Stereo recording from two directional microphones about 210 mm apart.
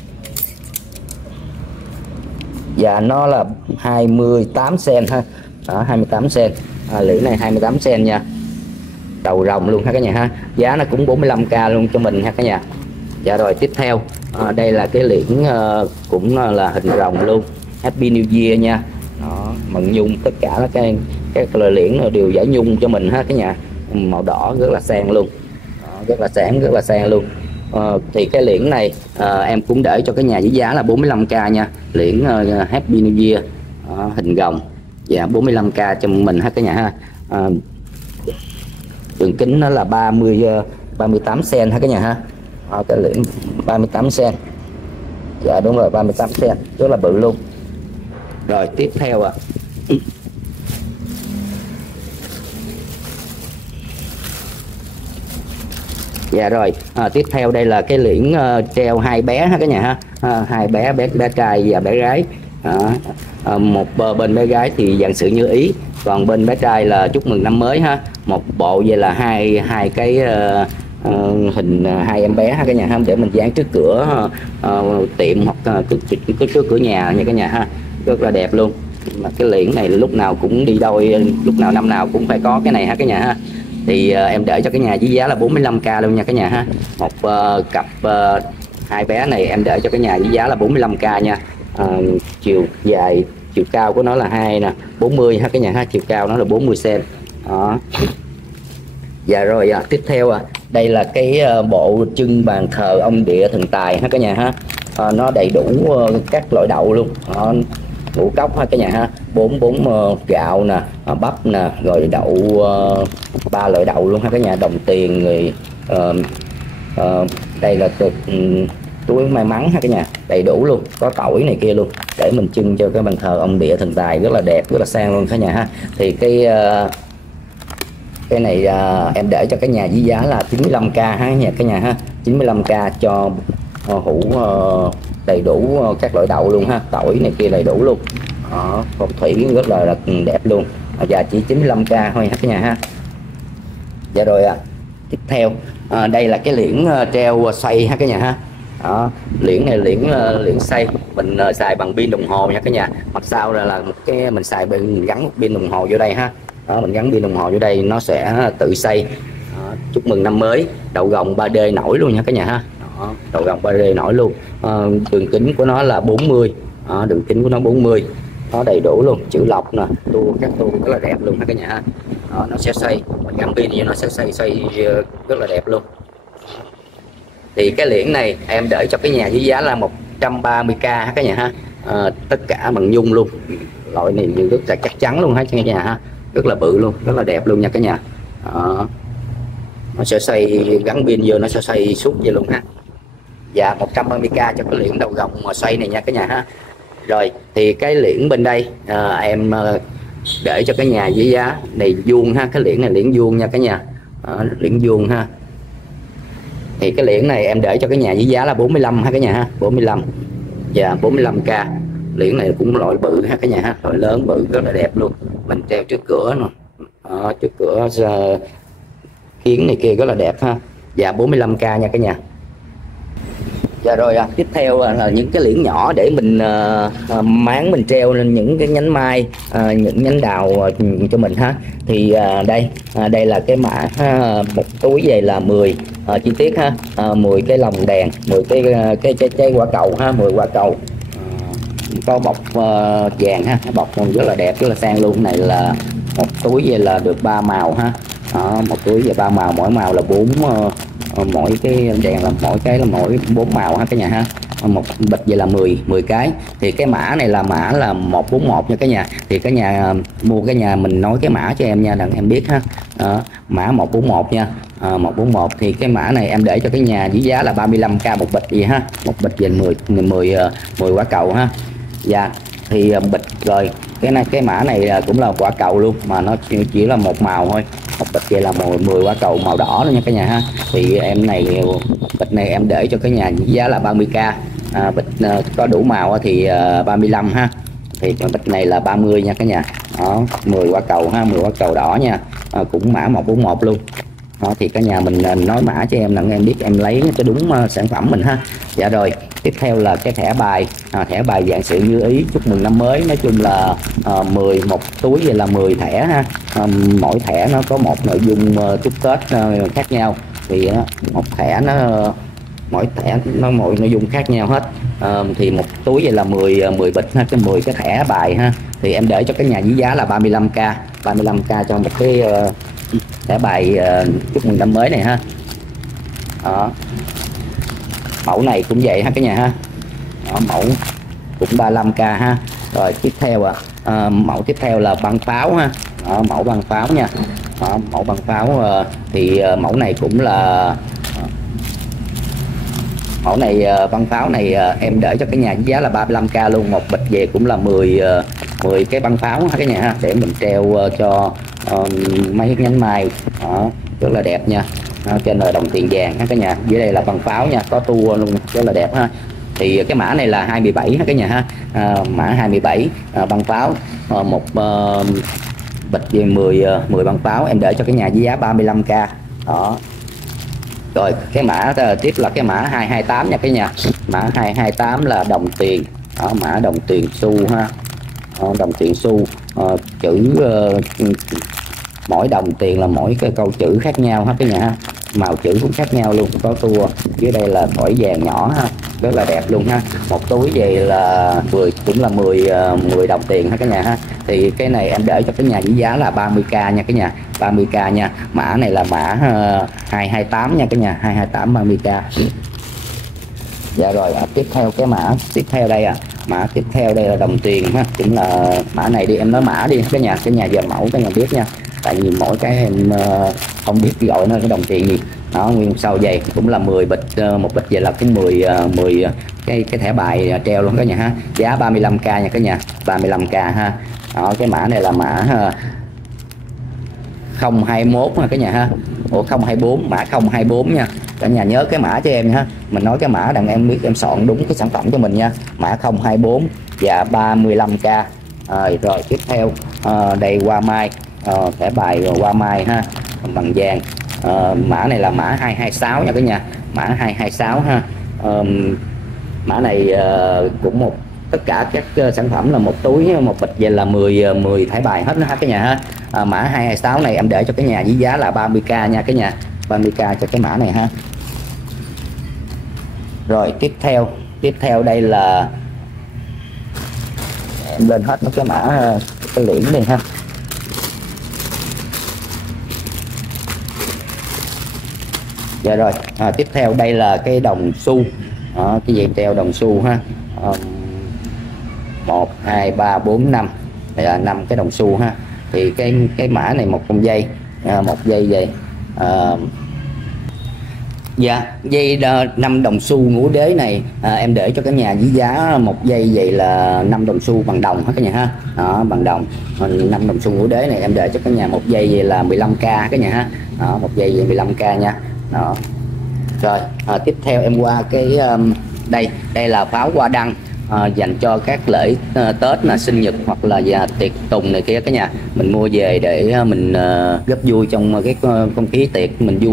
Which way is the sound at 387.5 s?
5° right (ahead or behind).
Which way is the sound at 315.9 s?
10° right (ahead or behind).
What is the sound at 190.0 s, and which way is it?
Speech, centre (ahead or behind).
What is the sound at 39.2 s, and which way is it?
Speech, centre (ahead or behind).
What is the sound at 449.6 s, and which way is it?
Speech, 15° right (ahead or behind).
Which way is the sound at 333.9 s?
5° left (ahead or behind).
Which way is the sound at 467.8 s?
10° left (ahead or behind).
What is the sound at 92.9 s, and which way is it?
Speech, 10° right (ahead or behind).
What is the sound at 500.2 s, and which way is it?
Speech, 15° right (ahead or behind).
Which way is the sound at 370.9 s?
Centre (ahead or behind).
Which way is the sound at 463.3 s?
15° left (ahead or behind).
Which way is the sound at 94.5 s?
Centre (ahead or behind).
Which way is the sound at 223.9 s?
Centre (ahead or behind).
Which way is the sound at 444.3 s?
5° right (ahead or behind).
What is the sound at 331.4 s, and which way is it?
Speech, 5° left (ahead or behind).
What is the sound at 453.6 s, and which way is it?
Speech, 5° right (ahead or behind).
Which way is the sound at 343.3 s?
Centre (ahead or behind).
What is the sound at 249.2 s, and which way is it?
Speech, 10° right (ahead or behind).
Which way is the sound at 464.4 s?
5° right (ahead or behind).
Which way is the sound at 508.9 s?
Centre (ahead or behind).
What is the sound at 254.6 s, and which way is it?
Speech, 15° right (ahead or behind).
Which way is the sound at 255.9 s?
5° right (ahead or behind).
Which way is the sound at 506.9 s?
5° left (ahead or behind).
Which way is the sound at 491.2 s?
Centre (ahead or behind).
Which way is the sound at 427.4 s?
5° right (ahead or behind).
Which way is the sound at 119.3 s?
10° right (ahead or behind).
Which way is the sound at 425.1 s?
10° right (ahead or behind).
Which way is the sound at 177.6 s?
Centre (ahead or behind).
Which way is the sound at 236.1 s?
Centre (ahead or behind).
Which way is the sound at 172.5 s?
Centre (ahead or behind).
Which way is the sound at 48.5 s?
25° right (ahead or behind).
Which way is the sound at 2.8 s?
10° right (ahead or behind).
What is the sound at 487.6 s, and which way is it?
Speech, 15° left (ahead or behind).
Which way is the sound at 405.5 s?
5° right (ahead or behind).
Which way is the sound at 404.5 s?
20° left (ahead or behind).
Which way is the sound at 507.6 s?
20° left (ahead or behind).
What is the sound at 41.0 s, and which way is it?
Speech, 5° right (ahead or behind).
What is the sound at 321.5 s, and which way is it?
Speech, 20° left (ahead or behind).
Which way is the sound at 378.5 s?
5° right (ahead or behind).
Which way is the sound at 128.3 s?
Centre (ahead or behind).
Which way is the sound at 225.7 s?
Centre (ahead or behind).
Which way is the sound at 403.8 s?
35° left (ahead or behind).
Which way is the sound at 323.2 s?
Centre (ahead or behind).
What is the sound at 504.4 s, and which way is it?
Speech, 10° right (ahead or behind).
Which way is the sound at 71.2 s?
5° right (ahead or behind).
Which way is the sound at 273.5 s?
5° right (ahead or behind).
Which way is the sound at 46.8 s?
5° left (ahead or behind).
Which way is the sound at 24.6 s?
5° right (ahead or behind).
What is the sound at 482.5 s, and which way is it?
A man's voice, 5° right (ahead or behind).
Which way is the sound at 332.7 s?
20° left (ahead or behind).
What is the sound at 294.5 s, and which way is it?
Speech, 5° left (ahead or behind).